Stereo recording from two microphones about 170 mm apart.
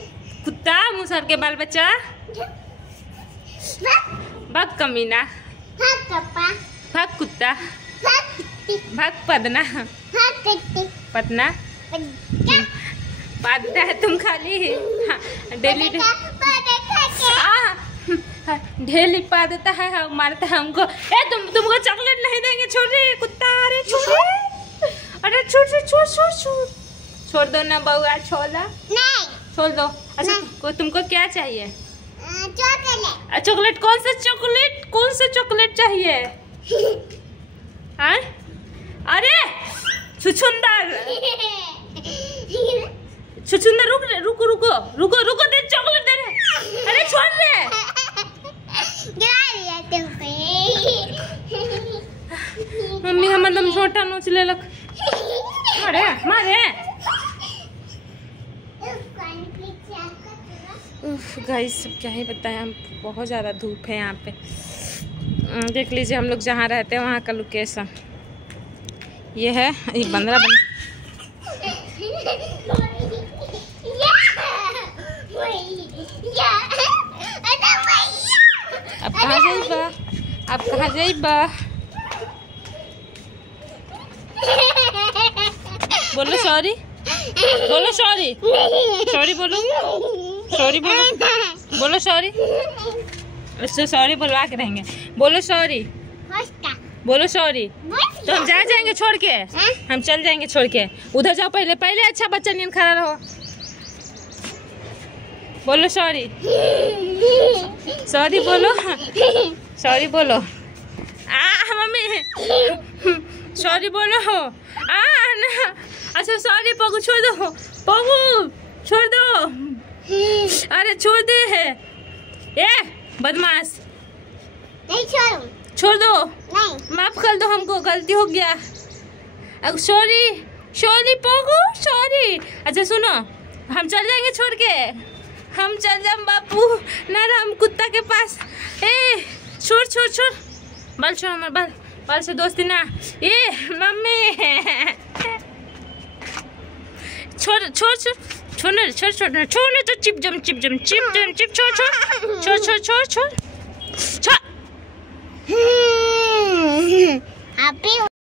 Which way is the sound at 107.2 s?
25° right (ahead or behind).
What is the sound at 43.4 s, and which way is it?
A woman's voice, 10° left (ahead or behind).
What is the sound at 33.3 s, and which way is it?
A woman's voice, 5° left (ahead or behind).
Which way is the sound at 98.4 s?
10° right (ahead or behind).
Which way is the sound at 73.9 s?
5° right (ahead or behind).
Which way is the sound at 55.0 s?
35° right (ahead or behind).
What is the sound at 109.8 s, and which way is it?
A woman's voice, 10° left (ahead or behind).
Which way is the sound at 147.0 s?
5° left (ahead or behind).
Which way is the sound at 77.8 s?
40° right (ahead or behind).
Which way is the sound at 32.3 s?
20° right (ahead or behind).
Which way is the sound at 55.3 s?
20° right (ahead or behind).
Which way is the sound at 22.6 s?
10° left (ahead or behind).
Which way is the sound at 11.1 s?
Centre (ahead or behind).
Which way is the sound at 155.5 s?
10° right (ahead or behind).